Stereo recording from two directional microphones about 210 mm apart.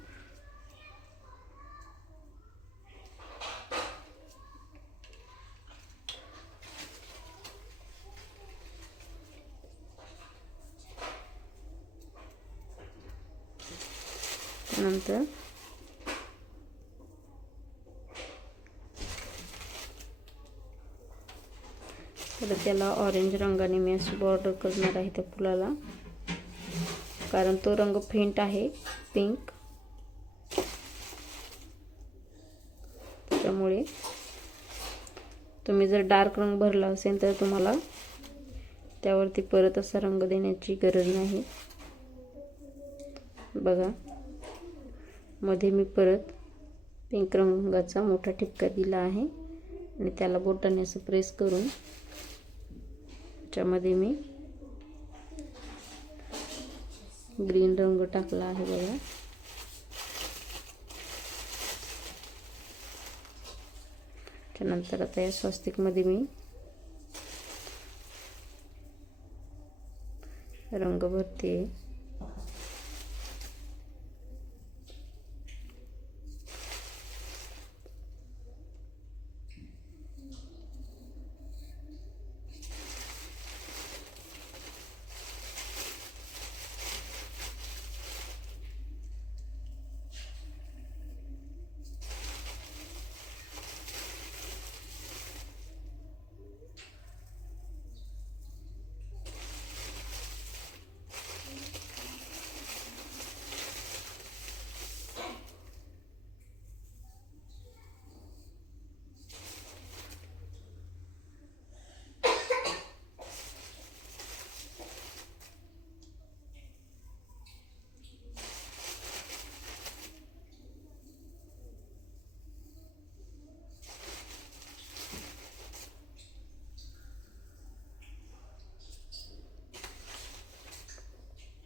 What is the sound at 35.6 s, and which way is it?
Speech, 5° right (ahead or behind).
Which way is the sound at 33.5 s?
5° right (ahead or behind).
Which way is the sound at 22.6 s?
5° right (ahead or behind).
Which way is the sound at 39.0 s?
5° right (ahead or behind).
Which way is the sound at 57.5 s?
15° right (ahead or behind).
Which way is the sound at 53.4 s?
5° right (ahead or behind).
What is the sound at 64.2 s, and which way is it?
Speech, 10° right (ahead or behind).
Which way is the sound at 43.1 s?
10° right (ahead or behind).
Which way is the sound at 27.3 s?
5° right (ahead or behind).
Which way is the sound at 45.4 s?
5° right (ahead or behind).